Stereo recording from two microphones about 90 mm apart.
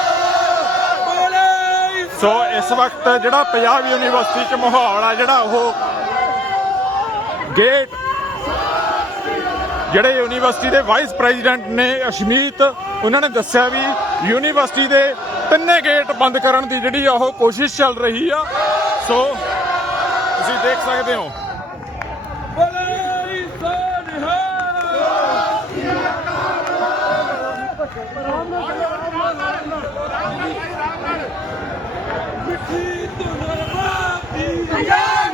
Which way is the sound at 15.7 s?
10° right (ahead or behind).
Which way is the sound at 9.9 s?
25° right (ahead or behind).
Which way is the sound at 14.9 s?
25° right (ahead or behind).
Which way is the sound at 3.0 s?
20° right (ahead or behind).